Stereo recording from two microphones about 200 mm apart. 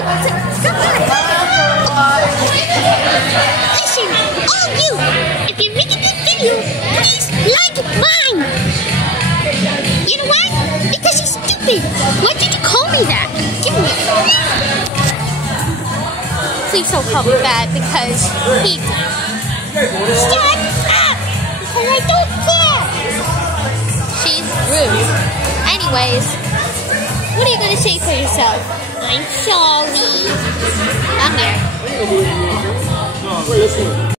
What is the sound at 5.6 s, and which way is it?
Music, 30° left (ahead or behind).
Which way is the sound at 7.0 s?
25° left (ahead or behind).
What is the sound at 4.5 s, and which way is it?
Speech, 30° left (ahead or behind).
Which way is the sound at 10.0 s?
35° left (ahead or behind).